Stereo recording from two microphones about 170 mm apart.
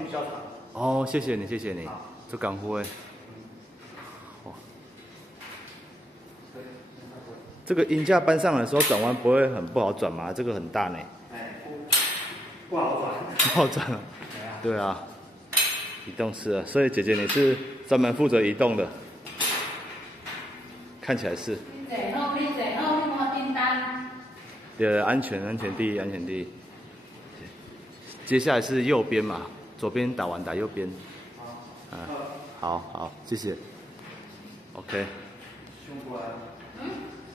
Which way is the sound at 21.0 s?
Centre (ahead or behind).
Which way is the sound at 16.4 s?
5° right (ahead or behind).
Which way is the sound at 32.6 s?
25° right (ahead or behind).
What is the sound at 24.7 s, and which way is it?
A man's voice, 10° right (ahead or behind).